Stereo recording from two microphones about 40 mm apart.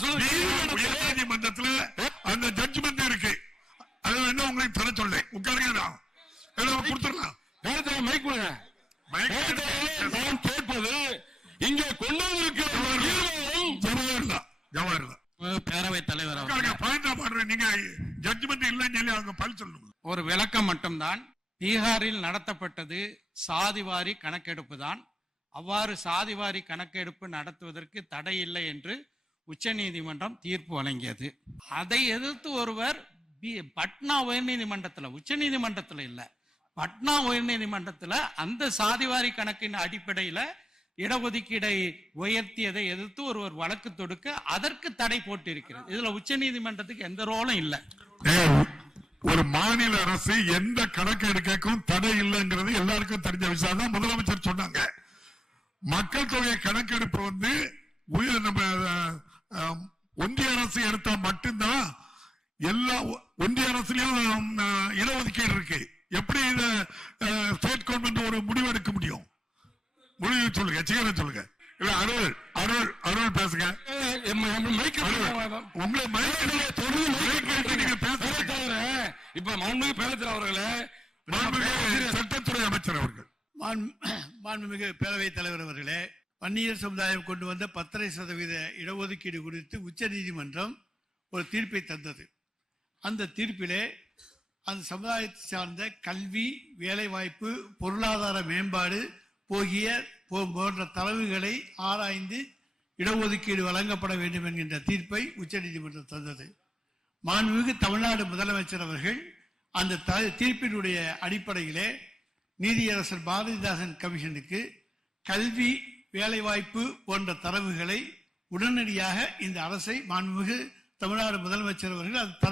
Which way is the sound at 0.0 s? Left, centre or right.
Centre.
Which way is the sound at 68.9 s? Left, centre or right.
Centre.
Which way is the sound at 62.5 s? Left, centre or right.
Centre.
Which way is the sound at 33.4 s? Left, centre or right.
Centre.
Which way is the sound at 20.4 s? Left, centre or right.
Centre.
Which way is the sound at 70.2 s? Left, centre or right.
Centre.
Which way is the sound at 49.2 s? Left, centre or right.
Centre.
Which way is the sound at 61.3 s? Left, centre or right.
Centre.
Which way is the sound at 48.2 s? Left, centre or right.
Centre.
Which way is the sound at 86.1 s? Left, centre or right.
Centre.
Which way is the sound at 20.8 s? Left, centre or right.
Centre.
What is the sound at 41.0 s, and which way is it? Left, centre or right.
A man's voice, centre.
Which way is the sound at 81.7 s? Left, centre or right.
Centre.